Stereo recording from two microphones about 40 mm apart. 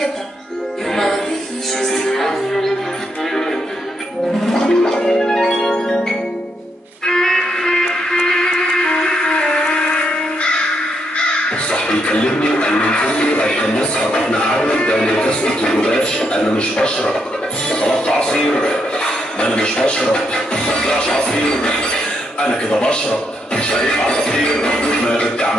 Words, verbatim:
І в молодих їй щось цікаве. صاحبي يكلمني وقال لي نخلي رايحين نسهر نعود قال لي تسكت وبلاش انا مش بشرب طلبت عصير ما انا مش بشرب ما طلعش عصير انا كده بشرب شايف عصافير دماغي بتعمل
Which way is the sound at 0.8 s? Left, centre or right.
Centre.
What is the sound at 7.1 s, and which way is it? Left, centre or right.
Music, centre.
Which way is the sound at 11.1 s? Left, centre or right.
Left.